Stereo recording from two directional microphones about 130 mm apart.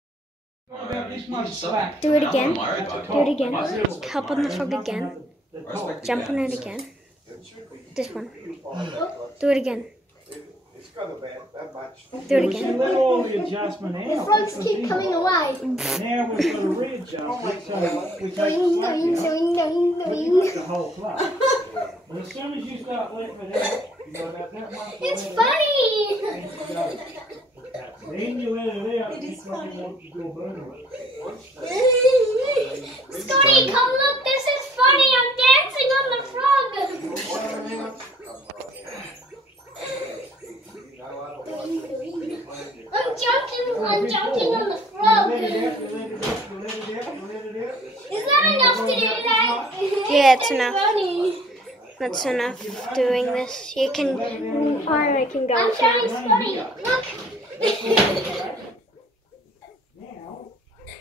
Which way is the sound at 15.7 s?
5° right (ahead or behind).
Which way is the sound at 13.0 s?
40° right (ahead or behind).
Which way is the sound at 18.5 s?
20° left (ahead or behind).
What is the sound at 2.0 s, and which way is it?
Speech, 55° left (ahead or behind).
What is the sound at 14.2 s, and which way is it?
Child singing, 25° left (ahead or behind).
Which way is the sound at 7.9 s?
5° right (ahead or behind).